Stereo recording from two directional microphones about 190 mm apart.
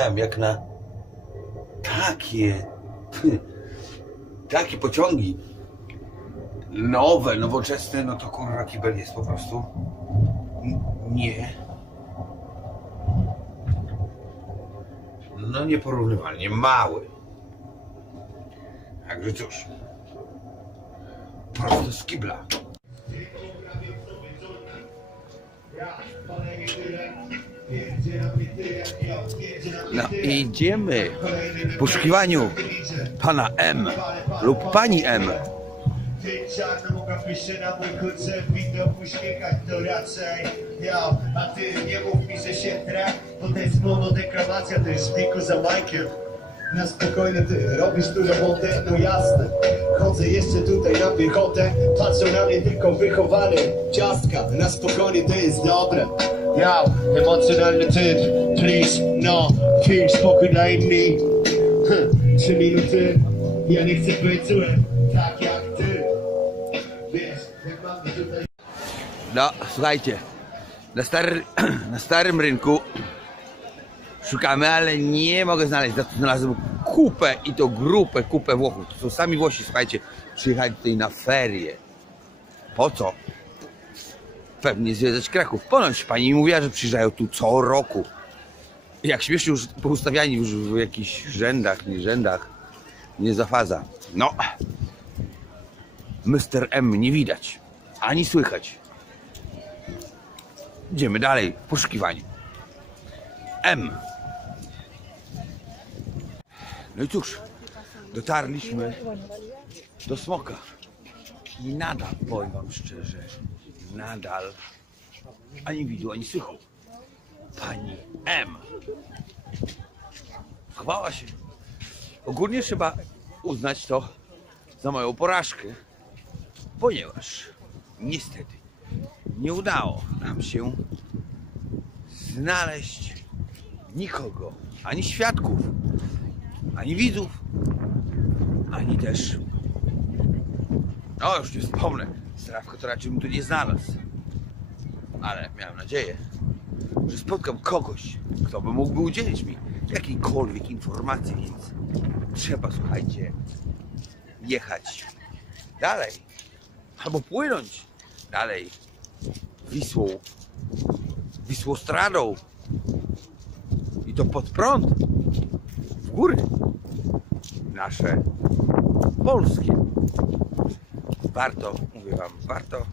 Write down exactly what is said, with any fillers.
Jak na takie takie pociągi nowe, nowoczesne, no to kurwa kibel jest po prostu nie no nieporównywalnie mały. Także cóż, prosto z kibla. No idziemy w poszukiwaniu pana M lub pani M. A ty nie mów mi, że się trach, bo to jest monodeklamacja, to jest tylko za Majkiem. Na spokojnie ty robisz tu robotę, no jasne. Chodzę jeszcze tutaj na piechotę, patrzą na mnie tylko wychowane ciastka. Na spokojnie to jest dobre. Yo, emocjonalny typ, please, no, film spokój dla innych. Trzy minuty, ja nie chcę być zły, tak jak ty. Wiesz, jak mam tutaj... No, słuchajcie, na, stary, na starym rynku szukamy, ale nie mogę znaleźć. Znalazłem kupę i to grupę, kupę Włochów. To są sami Włosi, słuchajcie, przyjechali tutaj na ferie. Po co? Pewnie zwiedzać Kraków. Ponoć pani mówiła, że przyjeżdżają tu co roku. Jak śmiesznie już poustawiani już w jakichś rzędach, nie rzędach, nie za faza. No, mister M nie widać, ani słychać. Idziemy dalej w poszukiwaniu M. No i cóż, dotarliśmy do Smoka. I nadal, powiem wam szczerze, nadal ani widu, ani słychu pani M. Chwała się. Ogólnie trzeba uznać to za moją porażkę, ponieważ niestety nie udało nam się znaleźć nikogo, ani świadków, ani widzów, ani też, no już nie wspomnę, Strawka to raczej bym tu nie znalazł, ale miałem nadzieję, że spotkam kogoś, kto by mógłby udzielić mi jakiejkolwiek informacji, więc trzeba, słuchajcie, jechać dalej, albo płynąć dalej Wisłą, Wisłostradą i to pod prąd, w góry nasze polskie. Warto, mówię wam, warto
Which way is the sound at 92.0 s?
20° right (ahead or behind).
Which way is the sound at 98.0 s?
15° left (ahead or behind).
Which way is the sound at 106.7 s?
Centre (ahead or behind).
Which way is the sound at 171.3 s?
5° left (ahead or behind).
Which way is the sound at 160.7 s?
20° left (ahead or behind).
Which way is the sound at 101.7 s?
10° left (ahead or behind).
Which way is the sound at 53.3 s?
Centre (ahead or behind).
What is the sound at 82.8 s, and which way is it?
A man's voice, 5° right (ahead or behind).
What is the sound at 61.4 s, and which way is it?
Music, 40° left (ahead or behind).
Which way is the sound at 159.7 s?
Centre (ahead or behind).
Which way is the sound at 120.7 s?
5° right (ahead or behind).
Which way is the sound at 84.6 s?
Centre (ahead or behind).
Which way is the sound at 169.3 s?
Centre (ahead or behind).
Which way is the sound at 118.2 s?
10° right (ahead or behind).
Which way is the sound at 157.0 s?
5° right (ahead or behind).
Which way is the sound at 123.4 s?
5° right (ahead or behind).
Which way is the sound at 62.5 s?
40° left (ahead or behind).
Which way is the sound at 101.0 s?
5° right (ahead or behind).